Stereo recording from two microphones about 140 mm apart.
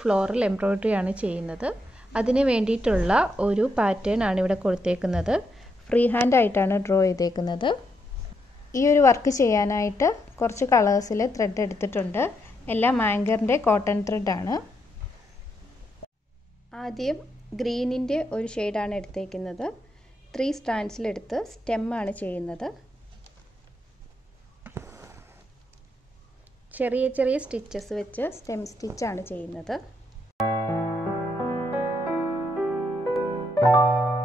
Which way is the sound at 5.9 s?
10° left (ahead or behind).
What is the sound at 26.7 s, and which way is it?
A woman's voice, 10° right (ahead or behind).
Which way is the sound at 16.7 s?
Centre (ahead or behind).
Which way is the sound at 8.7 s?
20° left (ahead or behind).